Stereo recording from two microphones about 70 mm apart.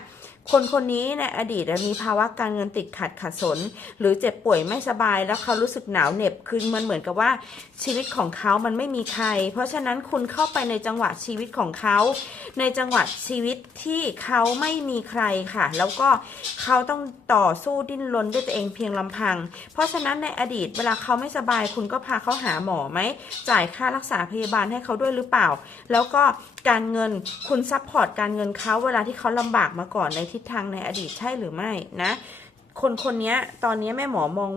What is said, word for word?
คนคนนี้ในอดีตมีภาวะการเงินติดขัดขัดสนหรือเจ็บป่วยไม่สบายแล้วเขารู้สึกหนาวเหน็บคือมันเหมือนกับว่าชีวิตของเขามันไม่มีใครเพราะฉะนั้นคุณเข้าไปในจังหวะชีวิตของเขาในจังหวะชีวิตที่เขาไม่มีใครค่ะแล้วก็เขาต้องต่อสู้ดิ้นรนด้วยตัวเองเพียงลำพังเพราะฉะนั้นในอดีตเวลาเขาไม่สบายคุณก็พาเขาหาหมอไหมจ่ายค่ารักษาพยาบาลให้เขาด้วยหรือเปล่าแล้วก็การเงินคุณซัพพอร์ตการเงินเขาเวลาที่เขาลำบากมาก่อนในทิศทางในอดีตใช่หรือไม่นะคนคนนี้ตอนนี้แม่หมอมอง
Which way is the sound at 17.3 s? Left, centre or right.
Left.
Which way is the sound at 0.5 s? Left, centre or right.
Left.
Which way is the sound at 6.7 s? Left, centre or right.
Centre.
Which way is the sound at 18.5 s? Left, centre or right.
Centre.